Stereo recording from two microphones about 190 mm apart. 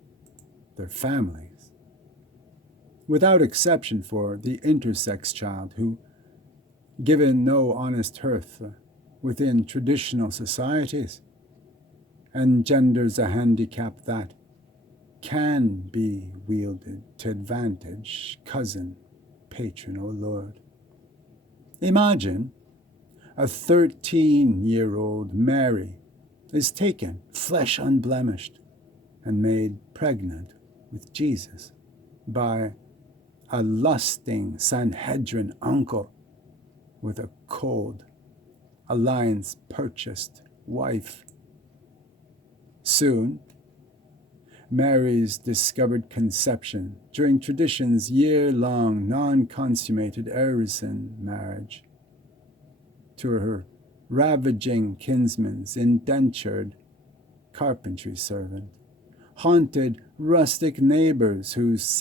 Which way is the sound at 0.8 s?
30° right (ahead or behind).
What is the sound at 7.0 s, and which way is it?
Speech, 30° right (ahead or behind).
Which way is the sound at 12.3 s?
30° right (ahead or behind).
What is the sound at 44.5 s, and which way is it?
Speech, 30° right (ahead or behind).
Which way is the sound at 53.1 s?
30° right (ahead or behind).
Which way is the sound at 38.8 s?
30° right (ahead or behind).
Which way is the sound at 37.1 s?
30° right (ahead or behind).